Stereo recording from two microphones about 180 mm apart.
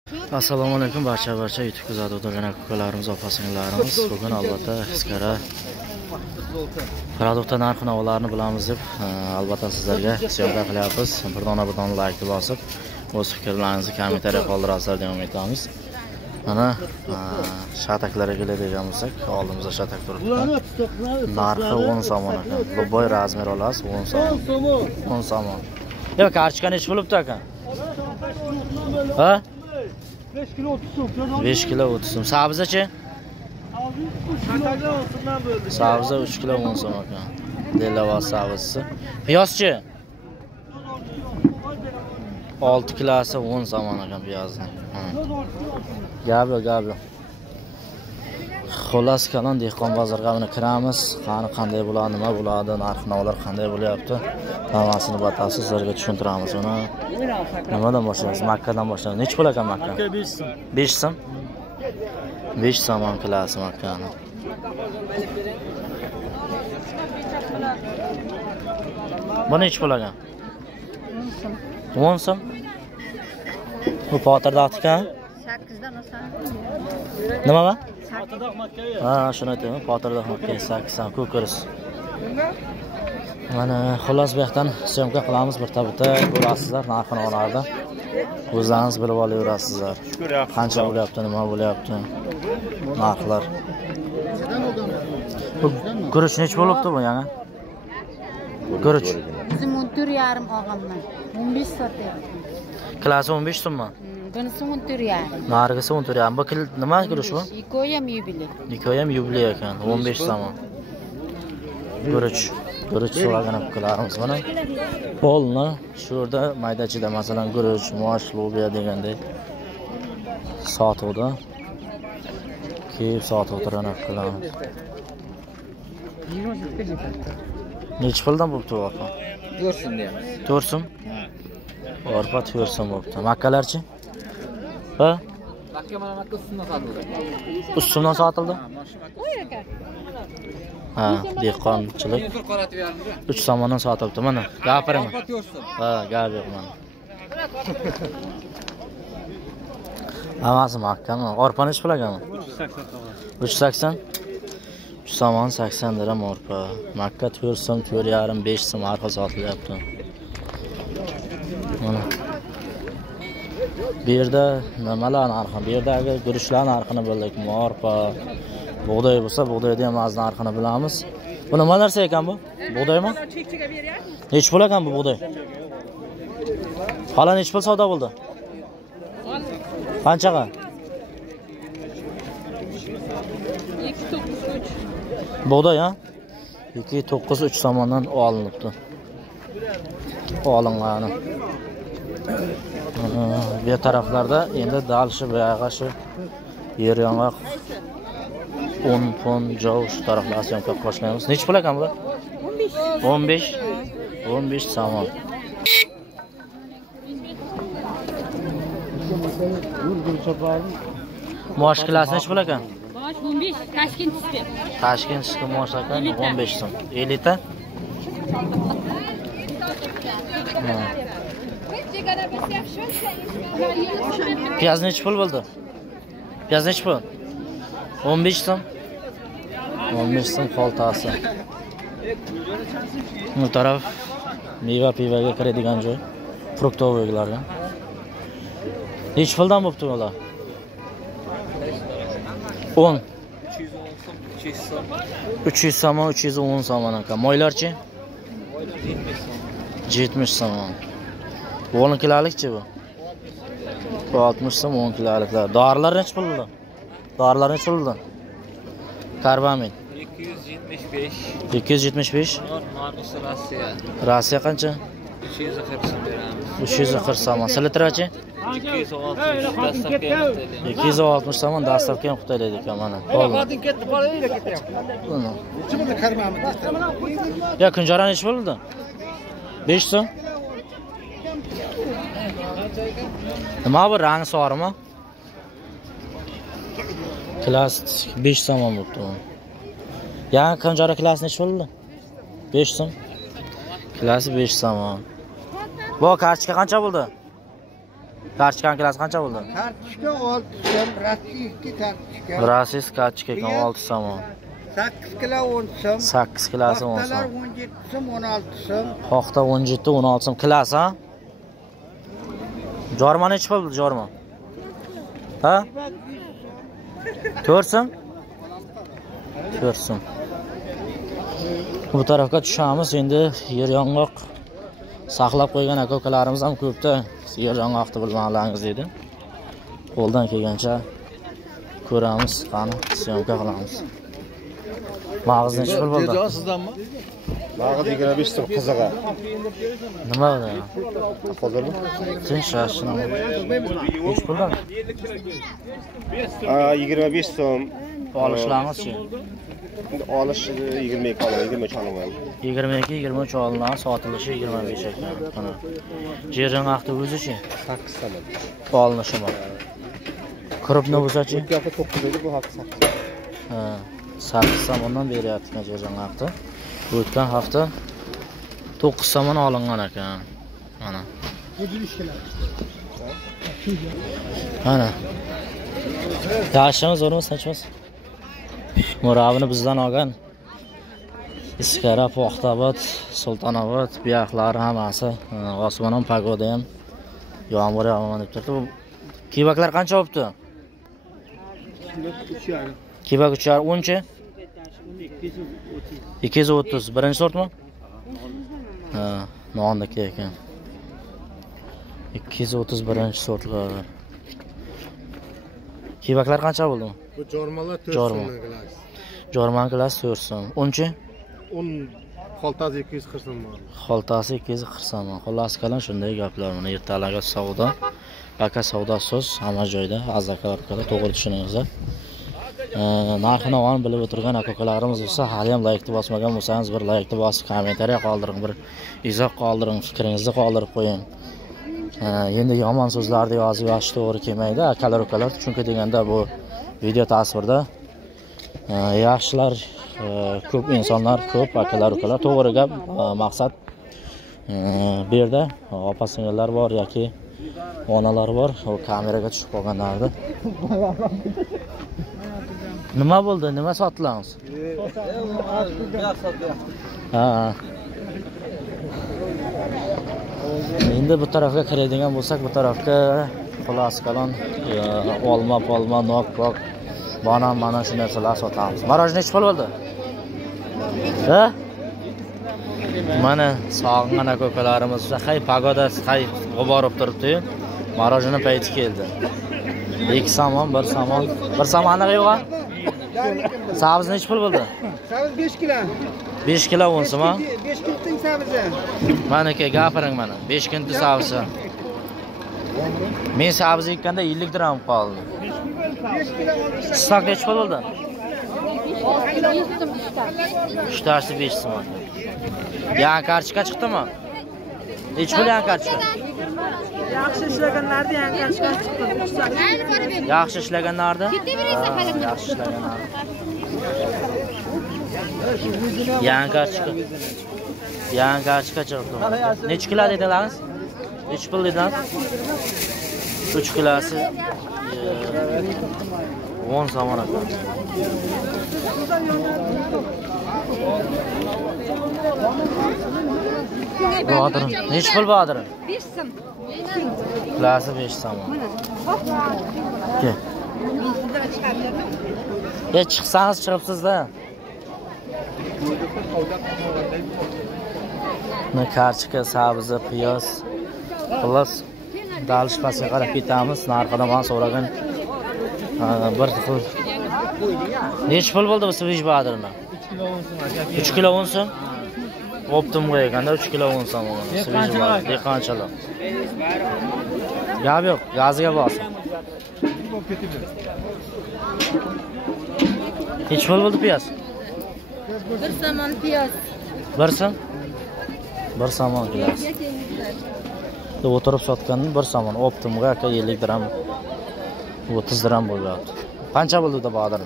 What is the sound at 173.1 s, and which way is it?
Speech, 90° left.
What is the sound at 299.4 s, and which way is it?
Speech, 65° left (ahead or behind).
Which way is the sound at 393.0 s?
10° left (ahead or behind).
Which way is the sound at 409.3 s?
5° left (ahead or behind).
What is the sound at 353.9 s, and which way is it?
Speech, 10° right (ahead or behind).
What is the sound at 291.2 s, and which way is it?
Speech, 40° left (ahead or behind).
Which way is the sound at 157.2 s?
30° left (ahead or behind).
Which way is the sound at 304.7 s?
90° left.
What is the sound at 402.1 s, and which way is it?
Speech, 25° left (ahead or behind).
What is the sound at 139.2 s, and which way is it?
Speech, 55° left (ahead or behind).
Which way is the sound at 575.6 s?
80° left.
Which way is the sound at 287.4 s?
25° left (ahead or behind).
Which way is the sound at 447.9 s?
55° left (ahead or behind).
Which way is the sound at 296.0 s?
20° left (ahead or behind).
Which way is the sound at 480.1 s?
10° left (ahead or behind).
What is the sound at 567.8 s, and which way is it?
Speech, 15° left (ahead or behind).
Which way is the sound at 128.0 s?
20° left (ahead or behind).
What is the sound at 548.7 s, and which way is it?
Speech, 15° left (ahead or behind).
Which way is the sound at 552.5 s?
15° left (ahead or behind).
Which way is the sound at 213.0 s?
65° left (ahead or behind).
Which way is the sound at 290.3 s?
35° left (ahead or behind).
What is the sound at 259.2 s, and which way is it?
Speech, 15° left (ahead or behind).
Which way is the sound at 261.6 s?
10° left (ahead or behind).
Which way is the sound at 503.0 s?
Centre (ahead or behind).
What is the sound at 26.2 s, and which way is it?
Speech, 5° left (ahead or behind).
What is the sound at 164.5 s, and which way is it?
A man's voice, 25° left (ahead or behind).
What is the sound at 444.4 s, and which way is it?
Speech, 55° left (ahead or behind).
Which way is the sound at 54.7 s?
35° left (ahead or behind).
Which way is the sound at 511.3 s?
50° left (ahead or behind).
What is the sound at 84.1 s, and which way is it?
Speech, 30° left (ahead or behind).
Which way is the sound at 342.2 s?
15° left (ahead or behind).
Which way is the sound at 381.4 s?
40° left (ahead or behind).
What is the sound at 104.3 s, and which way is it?
A woman's voice, 65° left (ahead or behind).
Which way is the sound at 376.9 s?
40° left (ahead or behind).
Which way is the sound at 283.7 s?
10° left (ahead or behind).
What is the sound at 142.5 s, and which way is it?
Speech, 75° left (ahead or behind).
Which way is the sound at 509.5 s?
70° left (ahead or behind).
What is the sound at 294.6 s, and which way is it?
Speech, 15° right (ahead or behind).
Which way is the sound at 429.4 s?
35° left (ahead or behind).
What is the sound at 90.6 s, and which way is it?
Speech, 20° left (ahead or behind).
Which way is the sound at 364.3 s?
25° left (ahead or behind).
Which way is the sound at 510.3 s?
Centre (ahead or behind).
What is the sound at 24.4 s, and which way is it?
Speech, 75° left (ahead or behind).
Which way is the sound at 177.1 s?
40° left (ahead or behind).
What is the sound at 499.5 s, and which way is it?
Speech, 25° right (ahead or behind).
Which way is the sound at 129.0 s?
55° left (ahead or behind).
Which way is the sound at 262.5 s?
30° left (ahead or behind).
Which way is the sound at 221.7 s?
60° left (ahead or behind).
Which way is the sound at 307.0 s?
90° left.